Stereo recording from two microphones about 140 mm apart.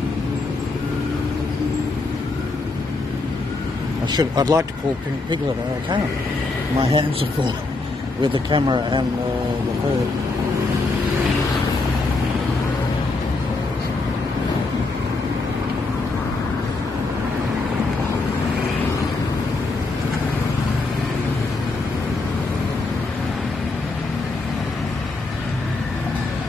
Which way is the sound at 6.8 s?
40° right (ahead or behind).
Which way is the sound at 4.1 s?
30° right (ahead or behind).